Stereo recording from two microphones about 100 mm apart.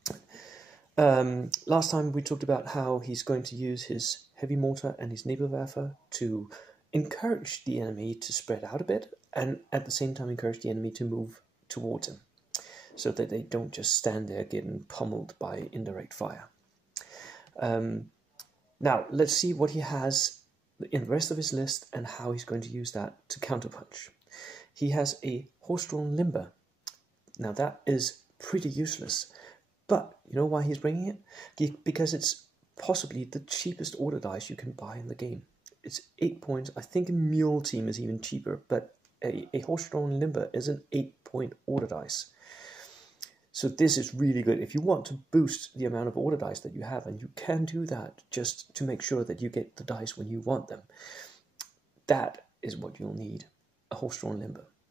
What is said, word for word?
Um, last time we talked about how he's going to use his heavy mortar and his Nebelwerfer to encourage the enemy to spread out a bit, and at the same time encourage the enemy to move towards him, so that they don't just stand there getting pummeled by indirect fire. Um, now, let's see what he has in the rest of his list and how he's going to use that to counterpunch. He has a horse-drawn limber. Now, that is pretty useless, but you know why he's bringing it? Because it's possibly the cheapest order dice you can buy in the game. It's eight points. I think a mule team is even cheaper, but a, a horse-drawn limber is an eight-point order dice. So this is really good. If you want to boost the amount of order dice that you have, and you can do that just to make sure that you get the dice when you want them, that is what you'll need, a horse-drawn limber.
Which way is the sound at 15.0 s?
5° left (ahead or behind).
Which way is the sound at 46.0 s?
30° left (ahead or behind).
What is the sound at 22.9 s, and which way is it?
Speech, 25° left (ahead or behind).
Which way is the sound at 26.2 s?
5° left (ahead or behind).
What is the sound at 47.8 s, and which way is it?
Speech, 10° left (ahead or behind).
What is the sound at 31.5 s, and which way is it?
Speech, 45° left (ahead or behind).